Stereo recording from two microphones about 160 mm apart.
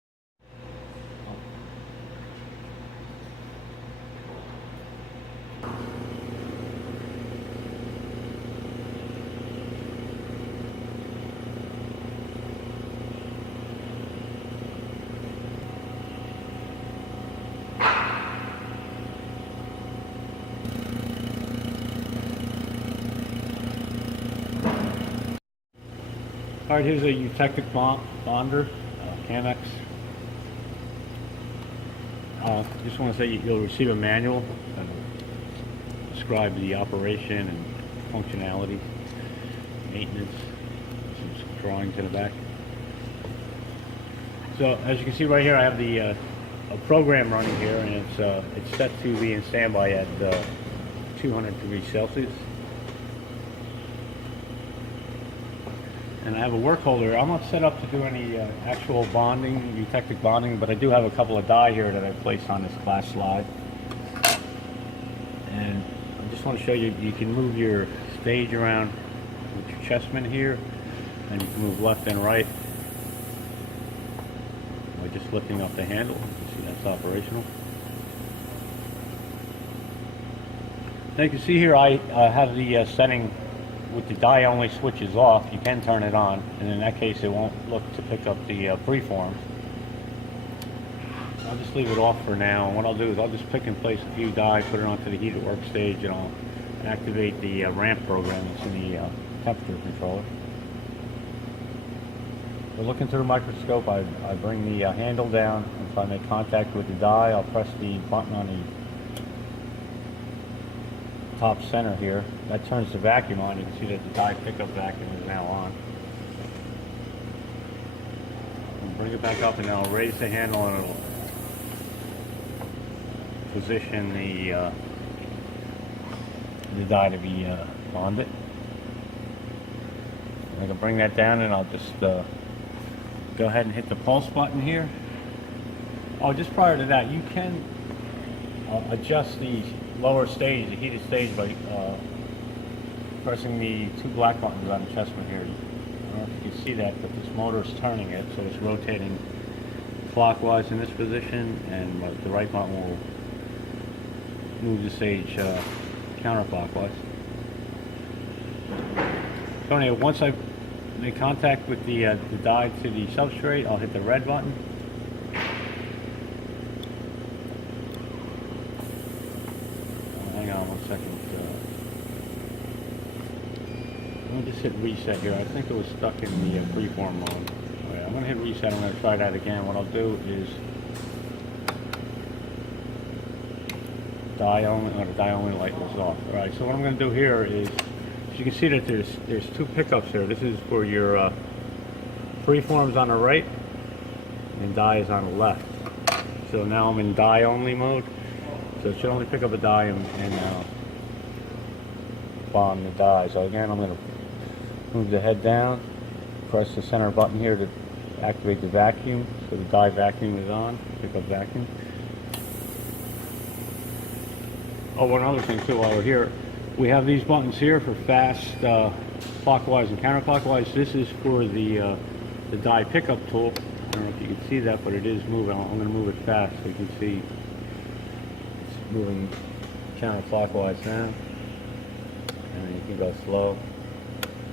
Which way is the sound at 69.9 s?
60° left (ahead or behind).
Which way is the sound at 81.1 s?
60° left (ahead or behind).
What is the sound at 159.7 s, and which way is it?
Speech, 55° left (ahead or behind).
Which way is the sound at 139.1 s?
40° left (ahead or behind).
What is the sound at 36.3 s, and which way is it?
Speech, 55° left (ahead or behind).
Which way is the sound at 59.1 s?
55° left (ahead or behind).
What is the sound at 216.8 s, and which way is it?
A man's voice, 50° left (ahead or behind).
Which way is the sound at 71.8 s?
60° left (ahead or behind).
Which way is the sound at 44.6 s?
55° left (ahead or behind).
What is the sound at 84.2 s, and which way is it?
Speech, 45° left (ahead or behind).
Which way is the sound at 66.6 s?
60° left (ahead or behind).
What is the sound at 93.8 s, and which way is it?
Speech, 55° left (ahead or behind).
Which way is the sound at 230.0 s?
60° left (ahead or behind).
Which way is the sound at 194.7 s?
65° left (ahead or behind).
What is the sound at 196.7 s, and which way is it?
Speech, 60° left (ahead or behind).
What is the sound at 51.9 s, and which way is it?
Speech, 65° left (ahead or behind).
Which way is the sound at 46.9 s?
60° left (ahead or behind).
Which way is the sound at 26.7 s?
55° left (ahead or behind).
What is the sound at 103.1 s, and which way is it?
Speech, 35° left (ahead or behind).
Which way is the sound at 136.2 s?
45° left (ahead or behind).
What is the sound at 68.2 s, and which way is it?
Speech, 60° left (ahead or behind).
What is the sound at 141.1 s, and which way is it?
Speech, 40° left (ahead or behind).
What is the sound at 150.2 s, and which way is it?
Speech, 55° left (ahead or behind).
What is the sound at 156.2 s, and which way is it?
Speech, 50° left (ahead or behind).